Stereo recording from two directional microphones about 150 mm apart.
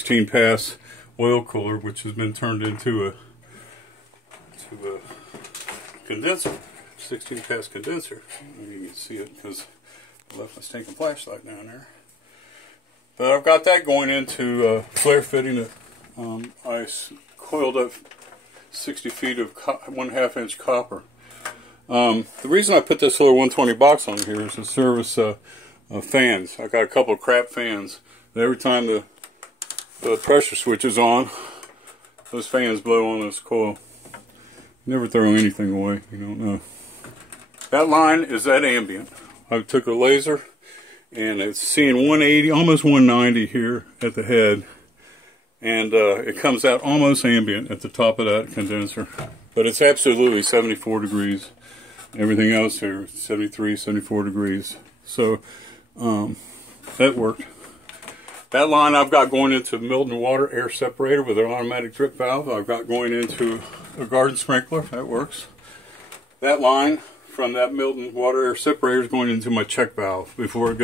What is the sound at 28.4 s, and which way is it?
Speech, 15° right (ahead or behind).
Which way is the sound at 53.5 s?
25° right (ahead or behind).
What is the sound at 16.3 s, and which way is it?
Speech, 20° left (ahead or behind).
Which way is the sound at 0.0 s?
15° right (ahead or behind).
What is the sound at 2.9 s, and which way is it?
Speech, 15° left (ahead or behind).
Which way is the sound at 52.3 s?
15° right (ahead or behind).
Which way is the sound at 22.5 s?
35° right (ahead or behind).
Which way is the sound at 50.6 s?
15° right (ahead or behind).